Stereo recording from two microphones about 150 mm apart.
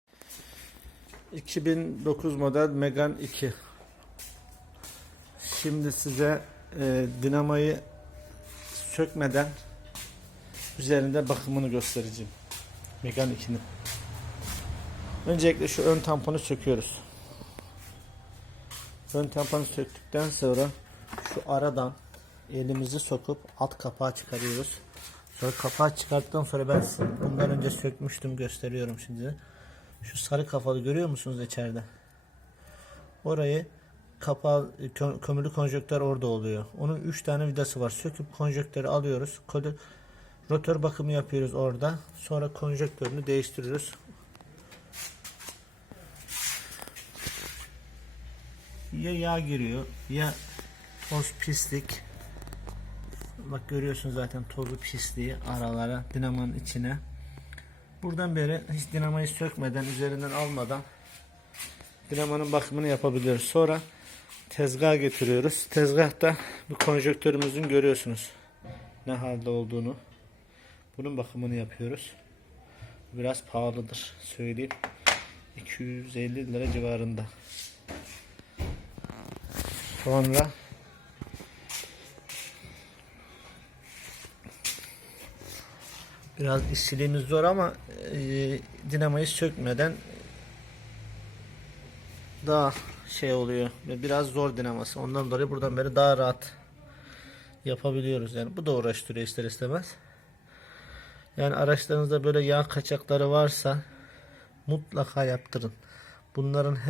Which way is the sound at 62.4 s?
Centre (ahead or behind).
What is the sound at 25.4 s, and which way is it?
Speech, 10° right (ahead or behind).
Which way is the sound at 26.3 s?
20° right (ahead or behind).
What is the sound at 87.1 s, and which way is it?
Speech, 5° right (ahead or behind).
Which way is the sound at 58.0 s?
20° left (ahead or behind).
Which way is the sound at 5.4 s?
10° right (ahead or behind).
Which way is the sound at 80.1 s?
10° left (ahead or behind).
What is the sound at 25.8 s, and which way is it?
Speech, 30° right (ahead or behind).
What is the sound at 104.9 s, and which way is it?
Speech, 15° right (ahead or behind).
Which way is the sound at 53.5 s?
20° left (ahead or behind).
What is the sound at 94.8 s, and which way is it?
Speech, 5° right (ahead or behind).